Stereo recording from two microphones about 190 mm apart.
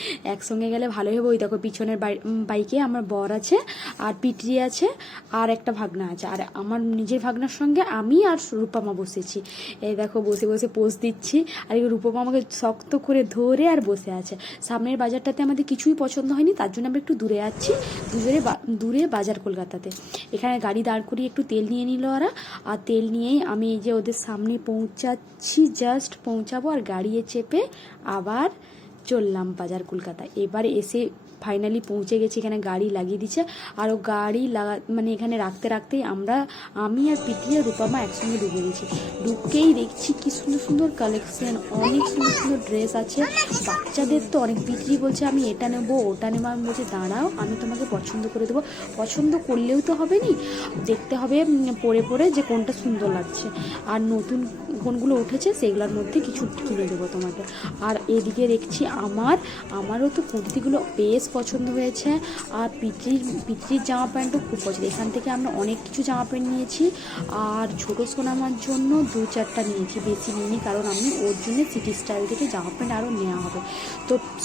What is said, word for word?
একসঙ্গে গেলে ভালোই হবে। ওই দেখো পিছনের বাইকে আমার বর আছে, আর পিটরি আছে, আর একটা ভাগনা আছে, আর আমার নিজের ভাগনার সঙ্গে আমি আর রূপমা বসেছি। এই দেখো বসে বসে পোজ দিচ্ছি, আর এই রূপমা আমাকে শক্ত করে ধরে আর বসে আছে। সামনের বাজারটাতে আমাদের কিছুই পছন্দ হয়নি, তার জন্য আমরা একটু দূরে যাচ্ছি, দূরে দূরে বাজার কলকাতাতে। এখানে গাড়ি দাঁড় করিয়ে একটু তেল নিয়ে নিল ওরা, আর তেল নিয়েই আমি এই যে ওদের সামনে পৌঁছাচ্ছি, জাস্ট পৌঁছাবো আর গাড়িয়ে চেপে আবার চললাম বাজার কলকাতা। এবার এসে ফাইনালি পৌঁছে গেছি, এখানে গাড়ি লাগিয়ে দিচ্ছে, আর ও গাড়ি লাগা মানে এখানে রাখতে রাখতেই আমরা আমি আর পিটি আর রূপমা একসঙ্গে ঢুকে গেছি। ঢুকেই দেখছি কি সুন্দর সুন্দর কালেকশন, অনেক সুন্দর সুন্দর ড্রেস আছে বাচ্চাদের। তো অনেক বিক্রি বলছে আমি এটা নেবো ওটা নেবো, আমি বলছি দাঁড়াও আমি তোমাকে পছন্দ করে দেবো। পছন্দ করলেও তো হবে নি, দেখতে হবে পরে পরে যে কোনটা সুন্দর লাগছে, আর নতুন কোনগুলো উঠেছে সেগুলোর মধ্যে কিছু কিনে দেবো তোমাকে। আর এদিকে দেখছি আমার আমারও তো কুর্তিগুলো বেশ পছন্দ হয়েছে, আর পিতৃর পিতৃর জামা প্যান্টও খুব পছন্দ। এখান থেকে আমরা অনেক কিছু জামা প্যান্ট নিয়েছি, আর ছোটো সোনামার জন্য দু চারটা নিয়েছি, বেশি নিইনি, কারণ আমি ওর জন্য সিটি স্টাইল থেকে জামা প্যান্ট আরও নেওয়া হবে। তো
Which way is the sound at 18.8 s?
Centre (ahead or behind).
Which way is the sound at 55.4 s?
Centre (ahead or behind).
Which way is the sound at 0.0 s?
Centre (ahead or behind).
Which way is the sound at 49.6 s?
Centre (ahead or behind).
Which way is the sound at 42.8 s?
Centre (ahead or behind).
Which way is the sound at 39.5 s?
Centre (ahead or behind).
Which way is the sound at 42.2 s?
25° left (ahead or behind).